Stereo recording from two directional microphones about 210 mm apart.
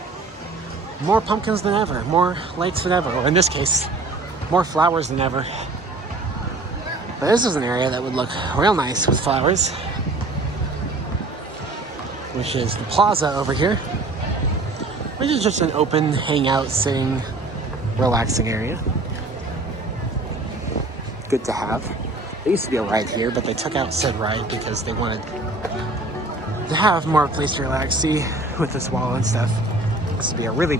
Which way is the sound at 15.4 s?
30° right (ahead or behind).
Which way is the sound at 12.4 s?
25° right (ahead or behind).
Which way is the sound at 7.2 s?
20° right (ahead or behind).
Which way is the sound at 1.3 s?
25° right (ahead or behind).